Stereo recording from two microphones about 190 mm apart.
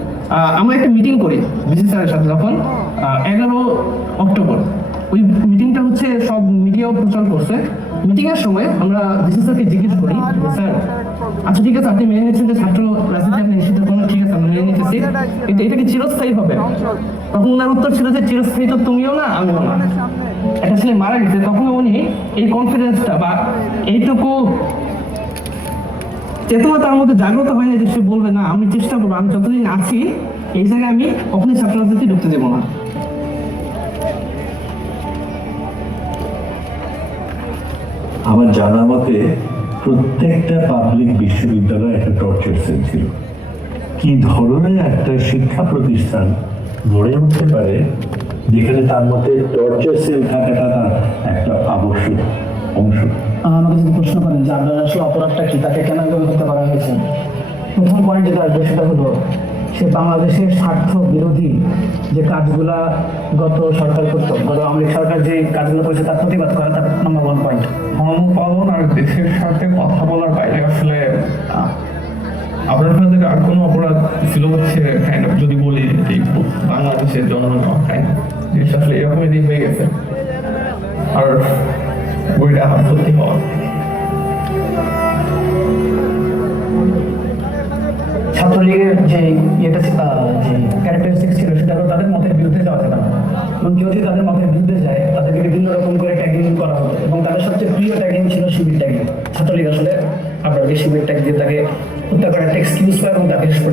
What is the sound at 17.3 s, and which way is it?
A woman's voice, 20° right (ahead or behind).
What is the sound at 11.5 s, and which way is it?
A man's voice, 10° right (ahead or behind).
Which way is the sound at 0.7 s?
5° left (ahead or behind).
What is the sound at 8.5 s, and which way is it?
A man's voice, 15° right (ahead or behind).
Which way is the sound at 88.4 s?
50° right (ahead or behind).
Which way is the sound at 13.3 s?
15° right (ahead or behind).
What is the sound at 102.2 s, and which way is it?
A man's voice, 50° right (ahead or behind).